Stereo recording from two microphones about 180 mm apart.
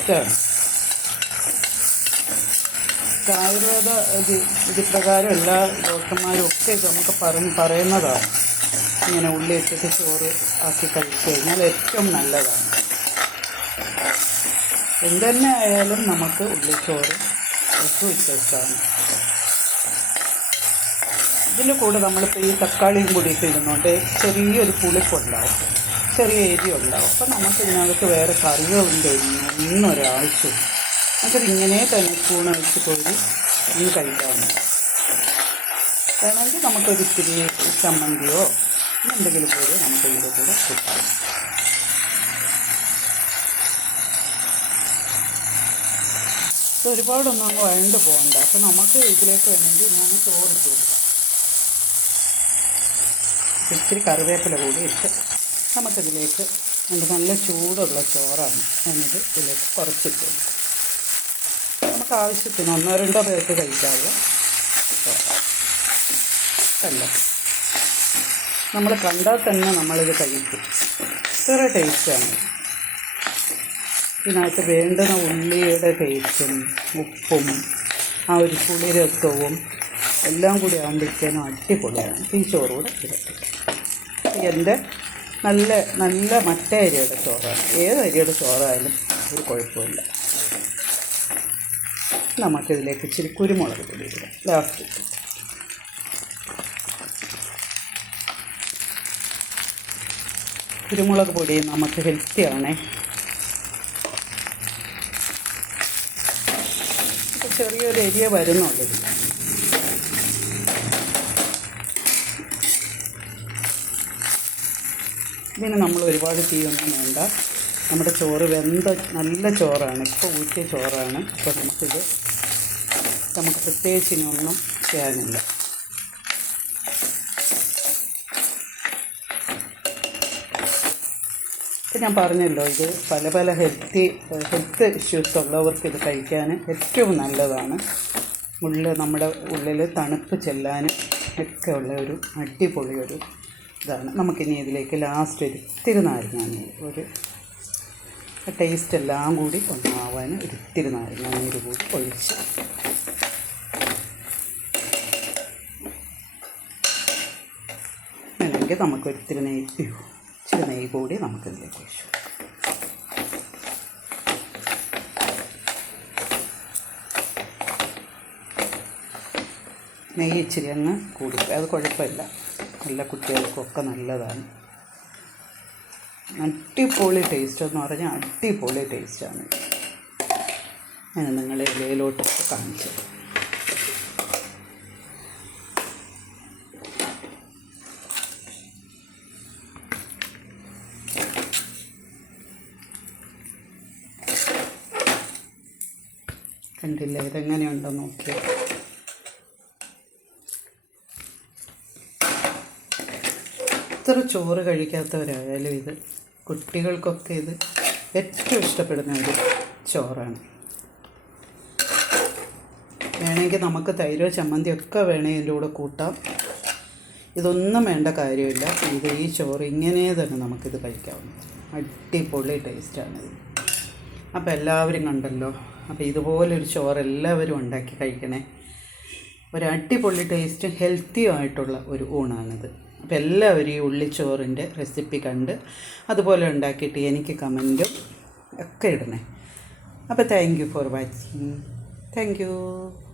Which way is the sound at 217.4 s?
15° right (ahead or behind).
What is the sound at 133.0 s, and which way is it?
Speech, 10° right (ahead or behind).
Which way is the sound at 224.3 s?
Centre (ahead or behind).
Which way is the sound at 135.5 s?
15° right (ahead or behind).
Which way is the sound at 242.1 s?
10° right (ahead or behind).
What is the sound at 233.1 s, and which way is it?
Speech, centre (ahead or behind).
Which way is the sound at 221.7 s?
15° right (ahead or behind).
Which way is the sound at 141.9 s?
20° right (ahead or behind).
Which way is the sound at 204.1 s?
15° right (ahead or behind).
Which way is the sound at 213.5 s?
15° right (ahead or behind).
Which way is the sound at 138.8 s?
10° right (ahead or behind).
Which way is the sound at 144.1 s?
15° right (ahead or behind).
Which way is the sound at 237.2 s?
15° right (ahead or behind).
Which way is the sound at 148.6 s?
15° right (ahead or behind).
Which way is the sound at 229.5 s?
5° left (ahead or behind).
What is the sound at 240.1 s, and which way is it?
A woman's voice, 15° right (ahead or behind).